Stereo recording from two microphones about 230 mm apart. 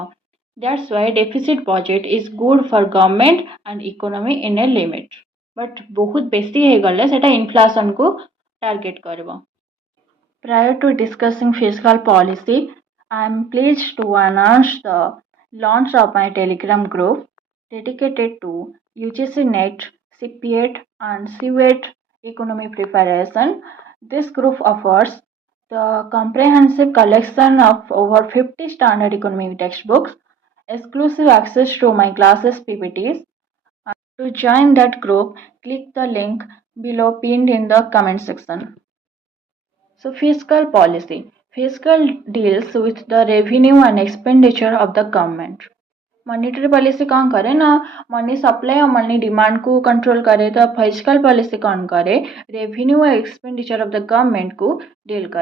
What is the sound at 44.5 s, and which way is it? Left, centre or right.
A woman's voice, centre.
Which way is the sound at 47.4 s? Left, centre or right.
Right.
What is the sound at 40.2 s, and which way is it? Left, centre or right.
A woman's voice, centre.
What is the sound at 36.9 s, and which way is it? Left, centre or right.
Speech, centre.